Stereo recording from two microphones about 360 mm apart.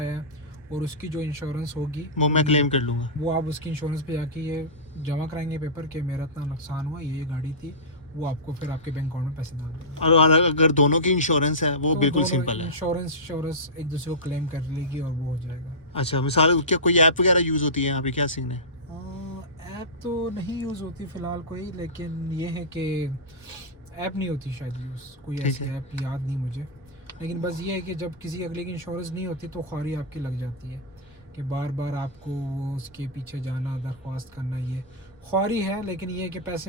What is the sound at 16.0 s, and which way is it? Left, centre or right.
Speech, centre.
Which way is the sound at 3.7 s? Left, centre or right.
Centre.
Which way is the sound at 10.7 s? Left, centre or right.
Centre.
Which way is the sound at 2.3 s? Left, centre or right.
Centre.